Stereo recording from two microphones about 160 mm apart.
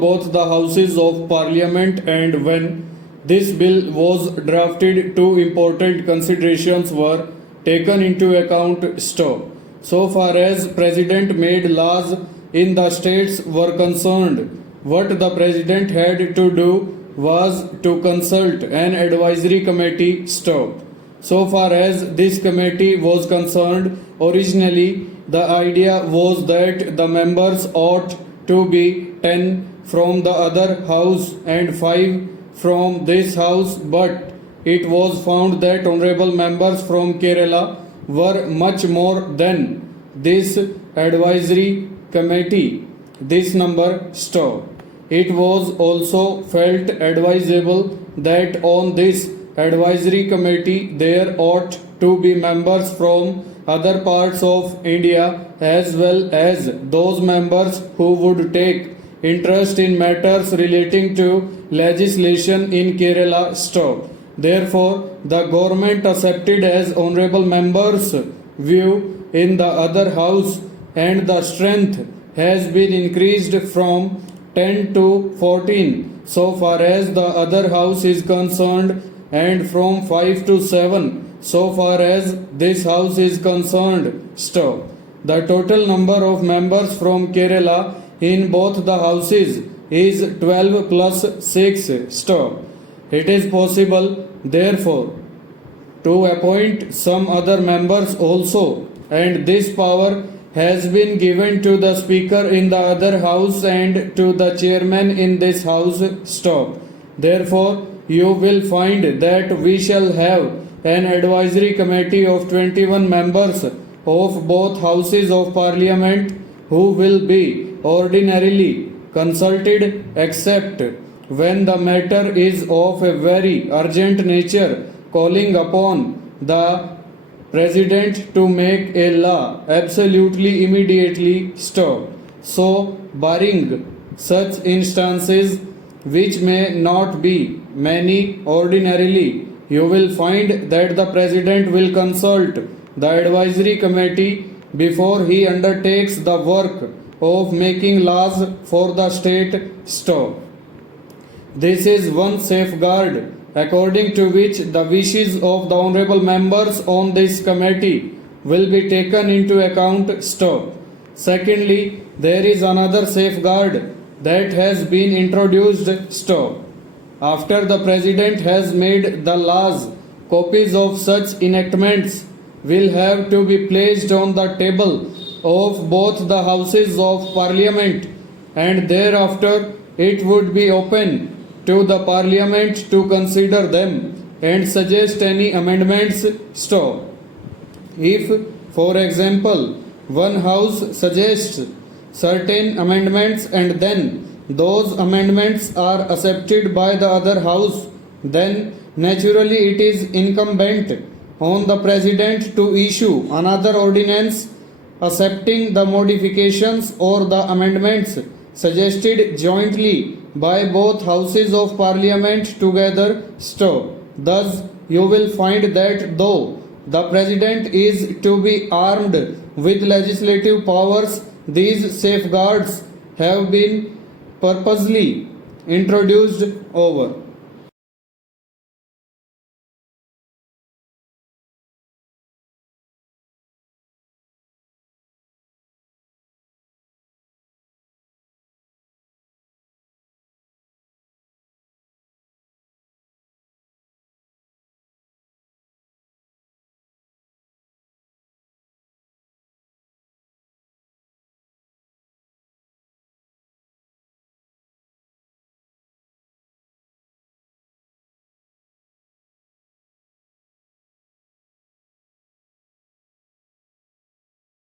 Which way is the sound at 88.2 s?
55° right (ahead or behind).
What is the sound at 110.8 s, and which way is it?
A man's voice, 55° right (ahead or behind).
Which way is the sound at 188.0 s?
55° right (ahead or behind).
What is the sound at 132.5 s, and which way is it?
Speech, 55° right (ahead or behind).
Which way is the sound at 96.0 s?
55° right (ahead or behind).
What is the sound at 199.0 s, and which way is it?
A man's voice, 55° right (ahead or behind).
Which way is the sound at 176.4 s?
55° right (ahead or behind).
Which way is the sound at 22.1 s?
55° right (ahead or behind).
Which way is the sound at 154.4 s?
55° right (ahead or behind).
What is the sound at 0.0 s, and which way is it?
Speech, 55° right (ahead or behind).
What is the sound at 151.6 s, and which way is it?
Speech, 55° right (ahead or behind).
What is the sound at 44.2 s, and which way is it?
Speech, 50° right (ahead or behind).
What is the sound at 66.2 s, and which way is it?
A man's voice, 55° right (ahead or behind).